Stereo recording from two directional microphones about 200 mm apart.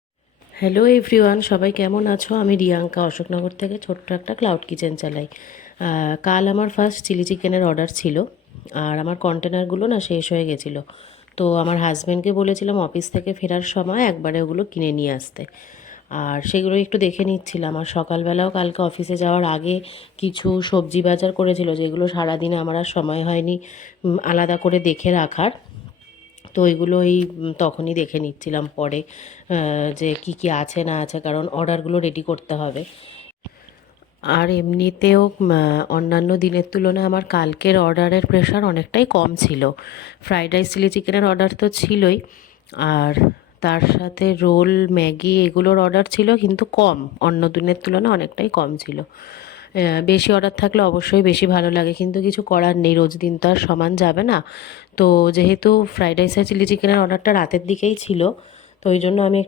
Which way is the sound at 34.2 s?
55° left (ahead or behind).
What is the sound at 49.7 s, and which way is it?
Speech, 50° left (ahead or behind).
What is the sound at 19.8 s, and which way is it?
Speech, 30° left (ahead or behind).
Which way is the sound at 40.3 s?
55° left (ahead or behind).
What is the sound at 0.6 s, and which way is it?
Speech, 50° left (ahead or behind).